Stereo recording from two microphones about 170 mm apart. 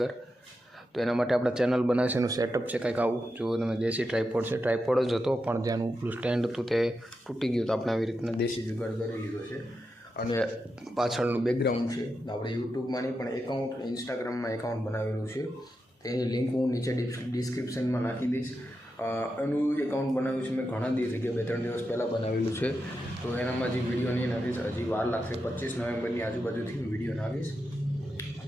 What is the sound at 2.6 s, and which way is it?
Speech, 10° right (ahead or behind).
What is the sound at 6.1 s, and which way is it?
Speech, 5° right (ahead or behind).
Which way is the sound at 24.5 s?
10° left (ahead or behind).